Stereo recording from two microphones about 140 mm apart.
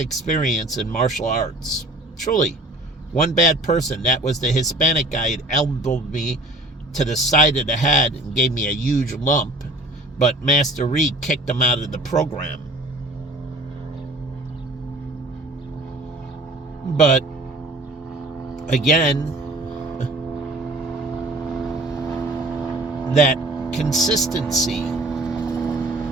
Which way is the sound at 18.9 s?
60° left (ahead or behind).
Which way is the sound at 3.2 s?
55° left (ahead or behind).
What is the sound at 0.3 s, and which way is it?
Speech, 55° left (ahead or behind).